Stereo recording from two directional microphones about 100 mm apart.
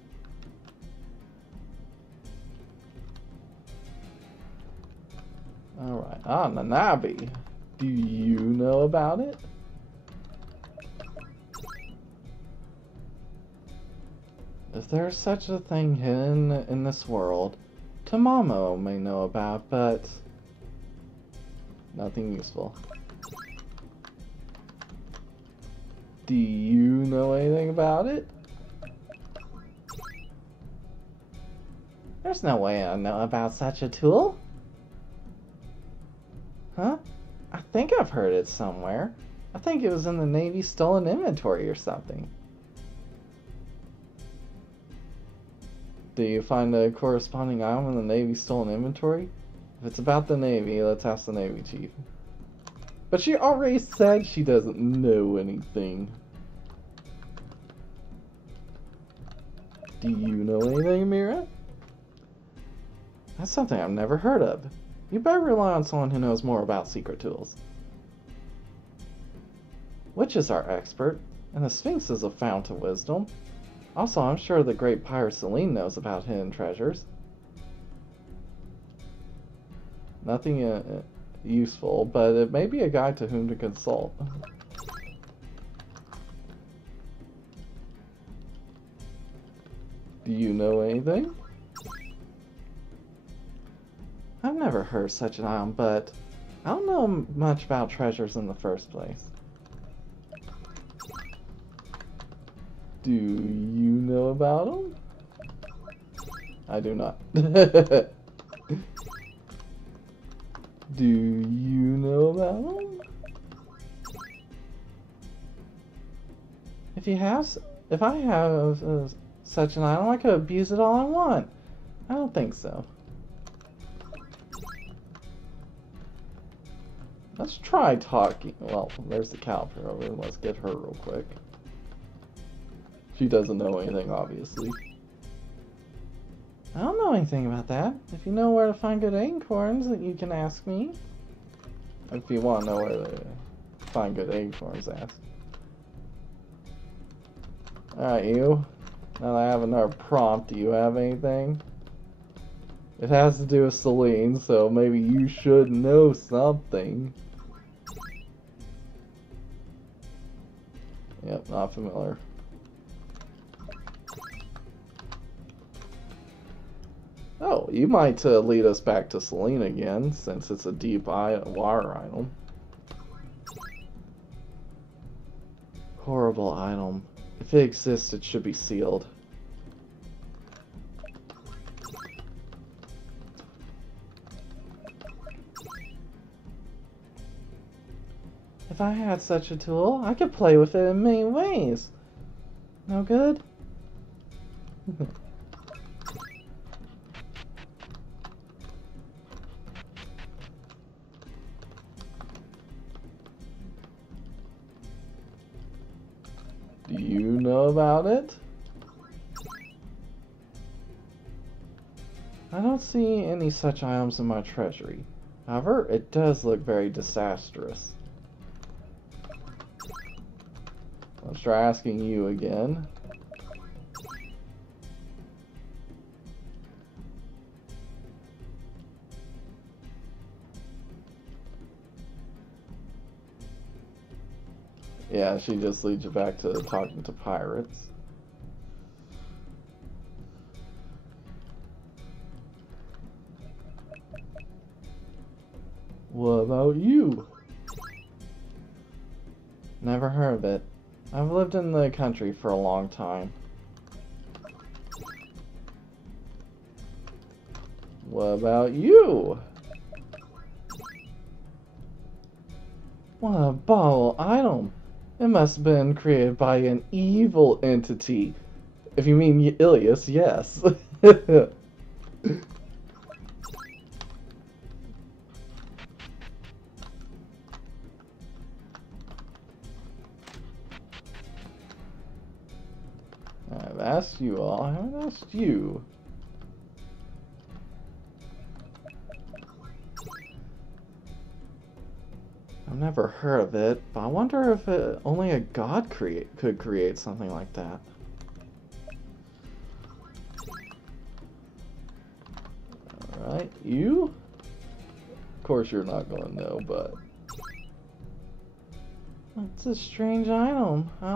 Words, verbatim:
Alright. Ah, Nanabi. Do you know about it? Is there such a thing hidden in this world? Tamamo may know about, but nothing useful. Do you know anything about it? There's no way I know about such a tool. Huh? I think I've heard it somewhere. I think it was in the Navy's stolen inventory or something. Do you find a corresponding item in the Navy's stolen inventory? If it's about the Navy, let's ask the Navy chief. But she already said she doesn't know anything. Do you know anything, Mira? That's something I've never heard of. You better rely on someone who knows more about secret tools. Witch is our expert, and the Sphinx is a fount of wisdom. Also, I'm sure the great pirate Celine knows about hidden treasures. Nothing uh, useful, but it may be a guide to whom to consult. Do you know anything? I've never heard such an item, but I don't know much about treasures in the first place. Do you know about them? I do not. Do you know about them? If you have, if I have uh, such an item, I could abuse it all I want. I don't think so. Let's try talking. Well, there's the caliper over there. Let's get her real quick. She doesn't know anything, obviously. I don't know anything about that. If you know where to find good acorns, you can ask me. If you want to know where to find good acorns, ask. Alright, you. Now that I have another prompt, do you have anything? It has to do with Celine, so maybe you should know something. Yep, not familiar. Oh, you might uh, lead us back to Selene again, since it's a deep eye water item. Horrible item. If it exists, it should be sealed. If I had such a tool, I could play with it in many ways. No good? Do you know about it? I don't see any such items in my treasury. However, it does look very disastrous. Let's try asking you again. Yeah, she just leads you back to talking to pirates. What about you? Never heard of it. I've lived in the country for a long time. What about you? What a bauble item! It must have been created by an evil entity. If you mean Ilias, yes. I've asked you all, I haven't asked you. I've never heard of it, but I wonder if it, only a god create, could create something like that. Alright, you? Of course you're not going to know, but... It's a strange item. I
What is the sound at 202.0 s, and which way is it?
Music, 45° right (ahead or behind).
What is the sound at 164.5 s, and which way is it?
Music, 45° right (ahead or behind).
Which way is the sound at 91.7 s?
Centre (ahead or behind).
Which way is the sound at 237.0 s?
15° right (ahead or behind).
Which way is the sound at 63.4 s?
10° right (ahead or behind).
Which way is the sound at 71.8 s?
15° right (ahead or behind).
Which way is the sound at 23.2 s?
Centre (ahead or behind).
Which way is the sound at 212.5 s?
15° right (ahead or behind).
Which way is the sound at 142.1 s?
15° right (ahead or behind).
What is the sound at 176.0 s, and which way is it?
Speech, 15° right (ahead or behind).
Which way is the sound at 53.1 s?
15° right (ahead or behind).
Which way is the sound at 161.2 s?
15° right (ahead or behind).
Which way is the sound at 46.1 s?
15° right (ahead or behind).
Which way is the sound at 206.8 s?
15° right (ahead or behind).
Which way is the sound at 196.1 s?
Centre (ahead or behind).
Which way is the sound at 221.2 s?
15° right (ahead or behind).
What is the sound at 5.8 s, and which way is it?
Speech, 15° right (ahead or behind).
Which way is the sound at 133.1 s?
15° right (ahead or behind).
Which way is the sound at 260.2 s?
Centre (ahead or behind).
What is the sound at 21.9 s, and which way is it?
Speech, 15° right (ahead or behind).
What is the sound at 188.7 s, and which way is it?
Speech, 15° right (ahead or behind).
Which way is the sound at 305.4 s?
15° right (ahead or behind).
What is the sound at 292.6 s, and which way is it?
Speech, 15° right (ahead or behind).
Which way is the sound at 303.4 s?
20° right (ahead or behind).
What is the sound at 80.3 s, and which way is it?
Speech, 15° right (ahead or behind).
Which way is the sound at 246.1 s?
15° right (ahead or behind).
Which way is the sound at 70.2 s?
15° right (ahead or behind).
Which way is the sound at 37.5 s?
15° right (ahead or behind).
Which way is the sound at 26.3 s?
15° right (ahead or behind).